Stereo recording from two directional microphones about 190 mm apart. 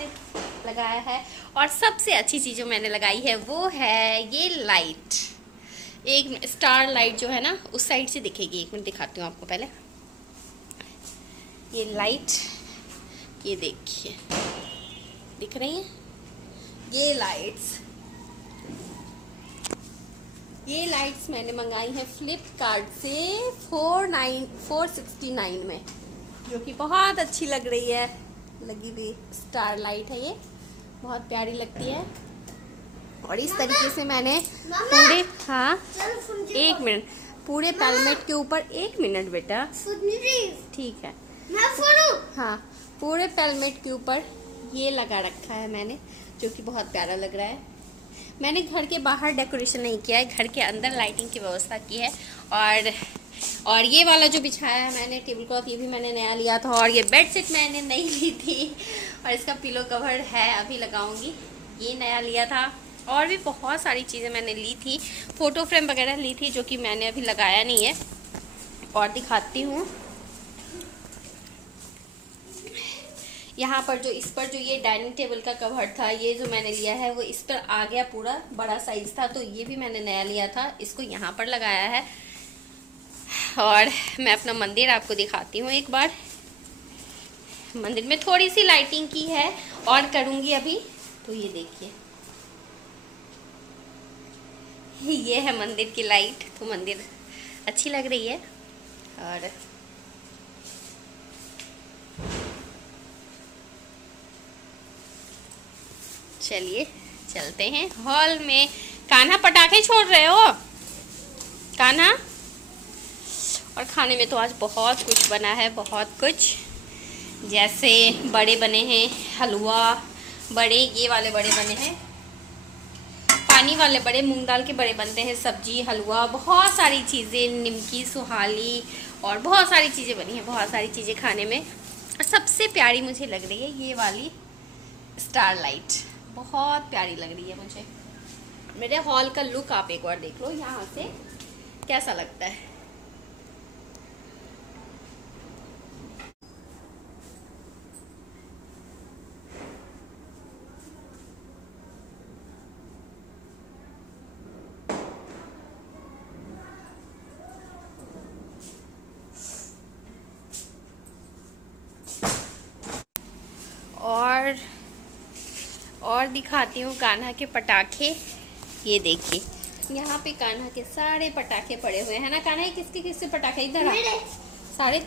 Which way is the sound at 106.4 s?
Centre (ahead or behind).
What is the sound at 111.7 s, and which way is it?
A woman's voice, 5° left (ahead or behind).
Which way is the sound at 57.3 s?
25° right (ahead or behind).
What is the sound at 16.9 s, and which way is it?
A woman's voice, 15° left (ahead or behind).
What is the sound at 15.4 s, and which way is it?
A woman's voice, 25° left (ahead or behind).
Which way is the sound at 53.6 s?
25° left (ahead or behind).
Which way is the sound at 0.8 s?
15° right (ahead or behind).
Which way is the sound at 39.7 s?
45° right (ahead or behind).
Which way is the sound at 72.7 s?
20° left (ahead or behind).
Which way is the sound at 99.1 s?
15° right (ahead or behind).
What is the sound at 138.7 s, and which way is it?
A woman's voice, 30° right (ahead or behind).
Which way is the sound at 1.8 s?
Centre (ahead or behind).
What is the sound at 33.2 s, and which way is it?
A woman's voice, 15° left (ahead or behind).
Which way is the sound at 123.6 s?
Centre (ahead or behind).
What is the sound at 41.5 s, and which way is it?
A woman's voice, 45° right (ahead or behind).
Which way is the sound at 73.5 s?
10° right (ahead or behind).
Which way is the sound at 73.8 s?
25° right (ahead or behind).